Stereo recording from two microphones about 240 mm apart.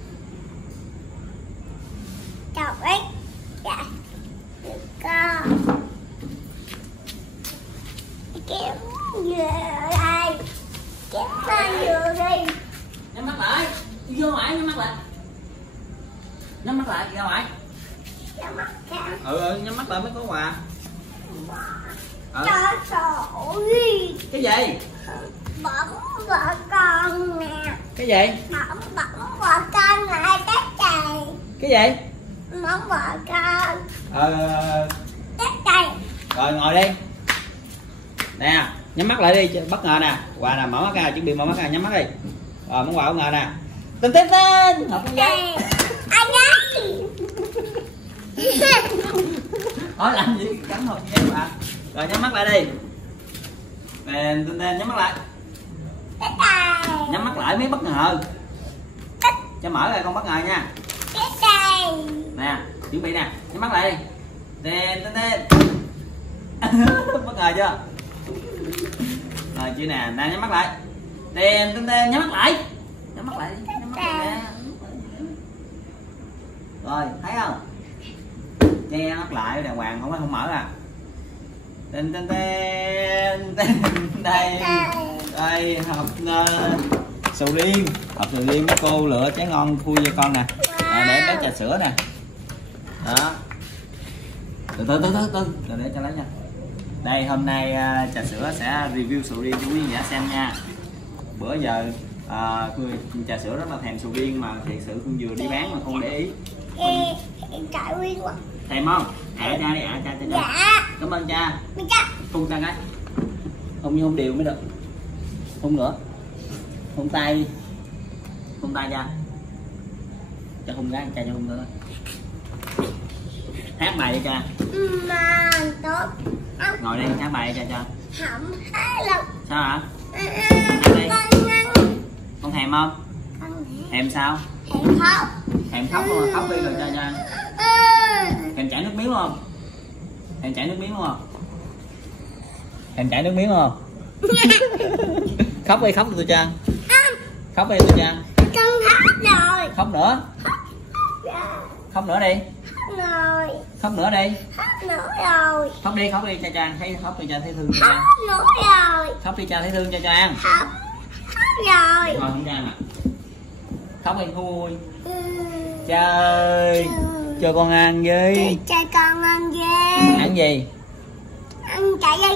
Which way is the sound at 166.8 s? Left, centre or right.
Left.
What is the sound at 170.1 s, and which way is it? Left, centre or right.
Speech, left.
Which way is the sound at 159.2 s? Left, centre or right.
Left.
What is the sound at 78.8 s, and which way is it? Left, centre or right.
Speech, centre.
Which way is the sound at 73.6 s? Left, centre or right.
Centre.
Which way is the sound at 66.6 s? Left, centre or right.
Centre.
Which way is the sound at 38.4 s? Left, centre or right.
Left.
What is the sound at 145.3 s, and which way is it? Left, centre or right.
A woman's voice, left.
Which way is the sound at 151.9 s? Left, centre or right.
Left.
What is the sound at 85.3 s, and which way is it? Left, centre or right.
Speech, centre.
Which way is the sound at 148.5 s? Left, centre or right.
Left.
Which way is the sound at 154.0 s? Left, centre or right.
Left.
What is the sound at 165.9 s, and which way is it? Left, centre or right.
A woman's voice, left.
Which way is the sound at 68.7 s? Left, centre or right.
Centre.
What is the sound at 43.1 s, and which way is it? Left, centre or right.
A man's voice, left.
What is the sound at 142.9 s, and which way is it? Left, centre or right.
Speech, left.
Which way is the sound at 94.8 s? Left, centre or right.
Left.